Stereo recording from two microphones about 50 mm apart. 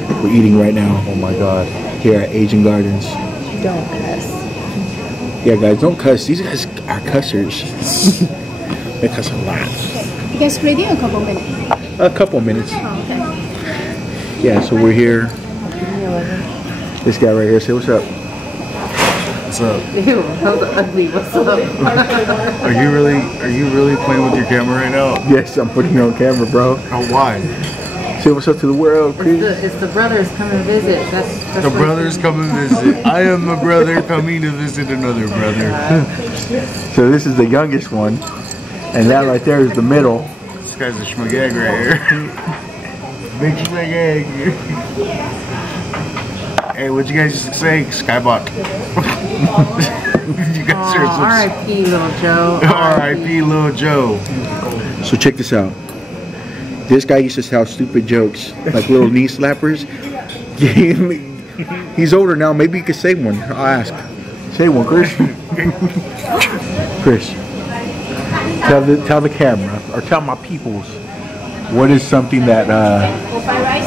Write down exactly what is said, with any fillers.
We're eating right now. Oh my god. Here at Asian Gardens. Don't cuss. Yeah, guys, don't cuss. These guys are cussers. They cuss a lot. You guys ready in a couple minutes? A couple minutes. Oh, okay. Yeah, so we're here. This guy right here, say what's up. What's up? Ew, that was ugly. What's up? Are you really, are you really playing with your camera right now? Yes, I'm putting you on camera, bro. Oh, why? Say what's up to the world, Chris. It's the, it's the brothers coming to visit. That's, that's the brothers coming to visit. I am a brother coming to visit another brother. So this is the youngest one, and that right there is the middle. This guy's a schmagag right here. Big schmagag. Hey, what'd you guys say? Skybok. You guys are some... R I P Little Joe. R I P Little Joe. So check this out. This guy used to tell stupid jokes, like little knee slappers. He's older now. Maybe you could say one. I'll ask. Say one, Chris. Chris, tell the tell the camera or tell my peoples what is something that. Uh,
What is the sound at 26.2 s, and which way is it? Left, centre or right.
Speech, left.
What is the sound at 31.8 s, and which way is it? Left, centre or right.
A man's voice, centre.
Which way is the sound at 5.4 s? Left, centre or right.
Centre.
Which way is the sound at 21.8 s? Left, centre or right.
Right.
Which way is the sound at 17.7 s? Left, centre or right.
Centre.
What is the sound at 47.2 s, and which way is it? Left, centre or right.
Speech, left.